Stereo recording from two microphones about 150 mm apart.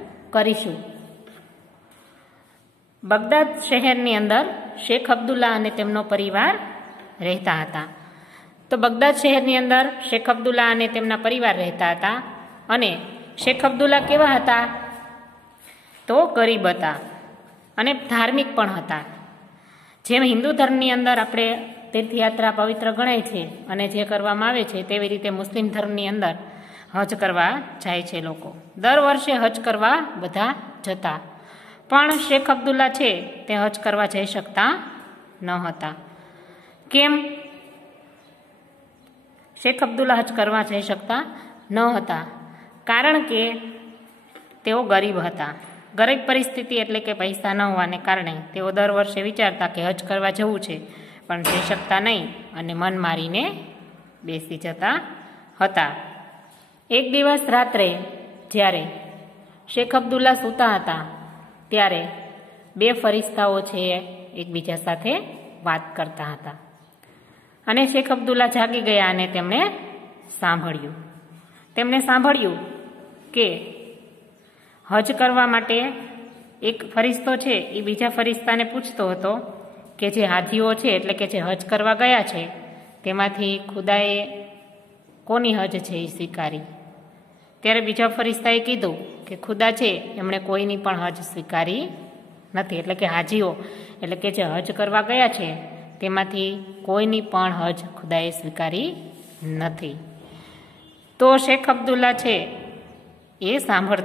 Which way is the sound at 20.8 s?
Centre (ahead or behind).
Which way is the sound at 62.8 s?
10° left (ahead or behind).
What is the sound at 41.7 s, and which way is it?
A woman's voice, centre (ahead or behind).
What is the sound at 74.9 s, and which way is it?
A woman's voice, 10° left (ahead or behind).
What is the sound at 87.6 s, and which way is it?
A woman's voice, 5° left (ahead or behind).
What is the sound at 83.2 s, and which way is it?
A woman's voice, 5° left (ahead or behind).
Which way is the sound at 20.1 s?
Centre (ahead or behind).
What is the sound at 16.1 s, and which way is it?
A woman's voice, 5° right (ahead or behind).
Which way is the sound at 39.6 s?
15° right (ahead or behind).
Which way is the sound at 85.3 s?
10° left (ahead or behind).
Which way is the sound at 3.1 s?
15° right (ahead or behind).